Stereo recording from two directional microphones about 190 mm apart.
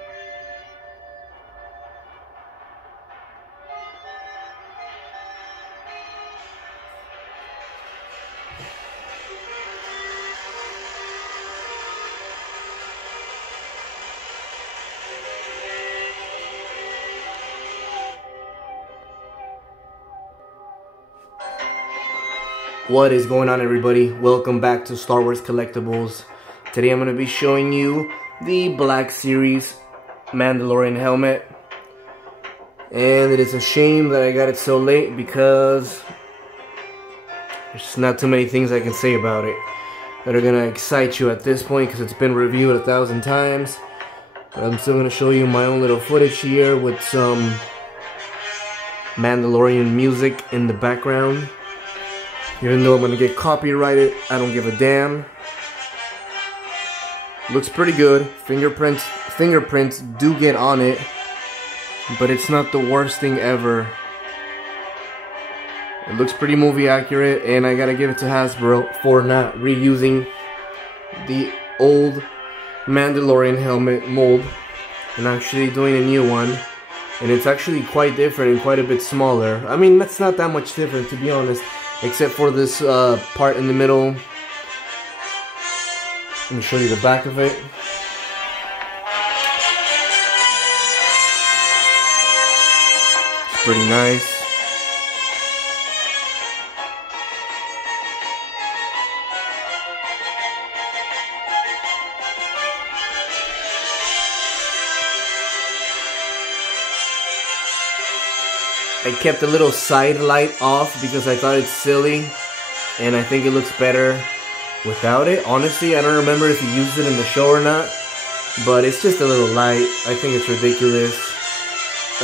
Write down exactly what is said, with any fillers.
What is going on, everybody? Welcome back to Star Wars Collectibles. Today I'm going to be showing you the Black Series Mandalorian helmet. And it is a shame that I got it so late because there's just not too many things I can say about it that are going to excite you at this point because it's been reviewed a thousand times. But I'm still going to show you my own little footage here with some Mandalorian music in the background. Even though I'm gonna get copyrighted, I don't give a damn. Looks pretty good. Fingerprints, fingerprints do get on it, but it's not the worst thing ever. It looks pretty movie accurate, and I gotta give it to Hasbro for not reusing the old Mandalorian helmet mold and actually doing a new one. And it's actually quite different and quite a bit smaller. I mean, that's not that much different, to be honest. Except for this uh, part in the middle. Let me show you the back of it. It's pretty nice. I kept a little side light off because I thought it's silly, and I think it looks better without it. Honestly, I don't remember if you used it in the show or not, but it's just a little light. I think it's ridiculous.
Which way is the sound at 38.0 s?
5° right (ahead or behind).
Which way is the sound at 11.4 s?
20° right (ahead or behind).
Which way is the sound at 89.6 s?
25° left (ahead or behind).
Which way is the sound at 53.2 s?
10° right (ahead or behind).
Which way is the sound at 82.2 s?
Centre (ahead or behind).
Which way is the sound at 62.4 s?
5° right (ahead or behind).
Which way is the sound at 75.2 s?
10° left (ahead or behind).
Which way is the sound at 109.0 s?
5° left (ahead or behind).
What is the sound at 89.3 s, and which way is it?
Music, 10° left (ahead or behind).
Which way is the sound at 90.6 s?
15° left (ahead or behind).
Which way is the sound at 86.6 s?
30° left (ahead or behind).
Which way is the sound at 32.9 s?
15° right (ahead or behind).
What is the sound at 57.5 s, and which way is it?
Speech, 5° right (ahead or behind).